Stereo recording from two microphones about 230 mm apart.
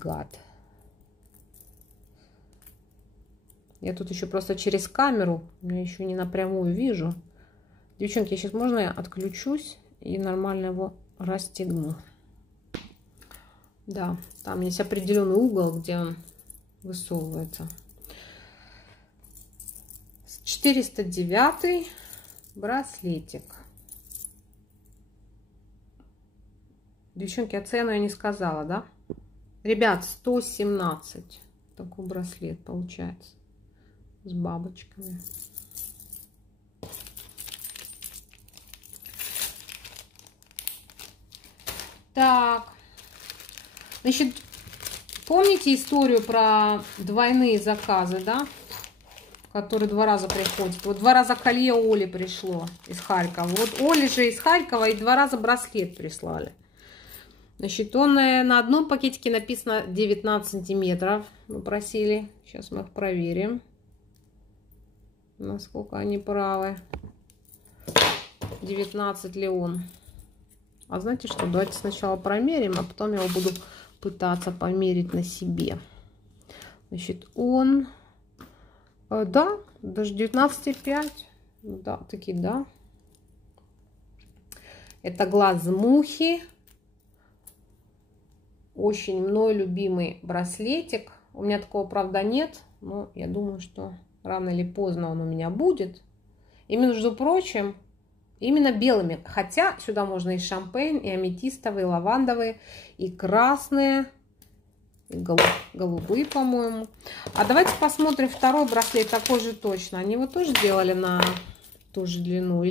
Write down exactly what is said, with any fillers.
Гад. Я тут еще просто через камеру, я еще не напрямую вижу. Девчонки, сейчас можно я отключусь и нормально его расстегну? Да, там есть определенный угол, где он высовывается. четыреста девятый браслетик. Девчонки, а цену я не сказала, да? Ребят, сто семнадцать. Такой браслет получается. С бабочками. Так. Значит, помните историю про двойные заказы, да? Которые два раза приходят. Вот два раза колье Оли пришло из Харькова. Вот Оли же из Харькова и два раза браслет прислали. Значит, он на одном пакетике написано девятнадцать сантиметров. Мы просили. Сейчас мы их проверим. Насколько они правы. девятнадцать ли он? А знаете что? Давайте сначала промерим, а потом я его буду пытаться померить на себе. Значит, он... Да, даже девятнадцать и пять. Да, таки да. Это глаз мухи. Очень мной любимый браслетик. У меня такого, правда, нет. Но я думаю, что рано или поздно он у меня будет. И, между прочим, именно белыми. Хотя сюда можно и шампейн, и аметистовые, и лавандовые, и красные, и голубые, по-моему. А давайте посмотрим второй браслет, такой же точно. Они его тоже делали на ту же длину.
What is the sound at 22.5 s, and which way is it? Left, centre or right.
Speech, centre.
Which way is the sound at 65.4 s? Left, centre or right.
Centre.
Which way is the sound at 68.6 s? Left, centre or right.
Left.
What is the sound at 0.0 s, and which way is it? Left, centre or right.
Speech, centre.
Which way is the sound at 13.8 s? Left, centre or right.
Left.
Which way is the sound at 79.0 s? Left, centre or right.
Centre.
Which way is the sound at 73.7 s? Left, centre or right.
Left.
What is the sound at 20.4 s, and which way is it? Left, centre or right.
Speech, centre.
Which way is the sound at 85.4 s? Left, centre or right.
Centre.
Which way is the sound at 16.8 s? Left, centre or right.
Left.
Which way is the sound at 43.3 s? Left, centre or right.
Left.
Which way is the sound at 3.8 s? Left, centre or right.
Centre.